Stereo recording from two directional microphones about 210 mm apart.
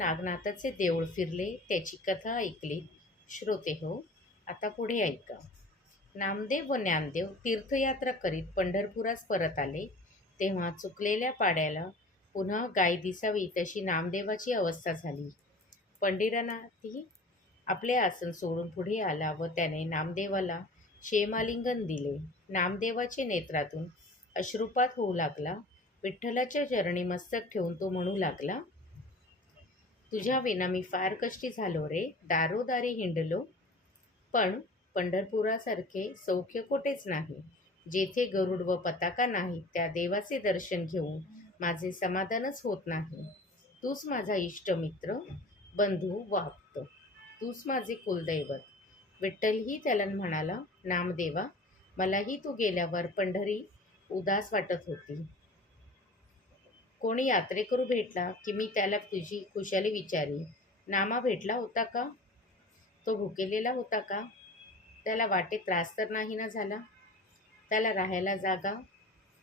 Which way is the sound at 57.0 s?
40° left (ahead or behind).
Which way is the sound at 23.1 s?
35° left (ahead or behind).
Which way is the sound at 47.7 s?
40° left (ahead or behind).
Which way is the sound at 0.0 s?
40° left (ahead or behind).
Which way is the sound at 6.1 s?
40° left (ahead or behind).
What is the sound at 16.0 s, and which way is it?
A woman's voice, 40° left (ahead or behind).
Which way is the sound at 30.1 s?
40° left (ahead or behind).